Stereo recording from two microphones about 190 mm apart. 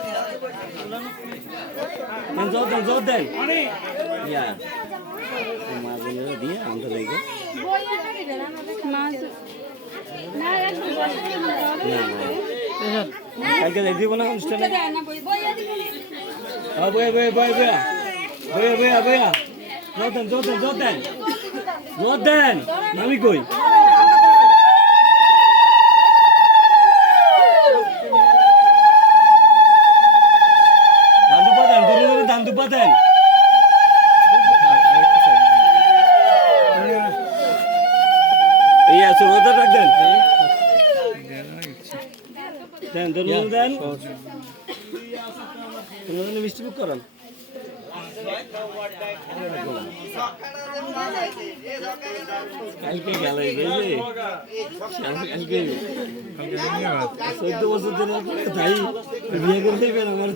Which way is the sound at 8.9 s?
60° right (ahead or behind).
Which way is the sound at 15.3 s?
45° right (ahead or behind).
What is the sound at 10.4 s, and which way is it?
Speech, 40° right (ahead or behind).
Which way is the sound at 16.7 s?
60° right (ahead or behind).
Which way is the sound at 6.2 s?
55° right (ahead or behind).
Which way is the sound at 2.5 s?
75° right (ahead or behind).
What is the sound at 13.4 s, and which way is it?
Speech, 55° right (ahead or behind).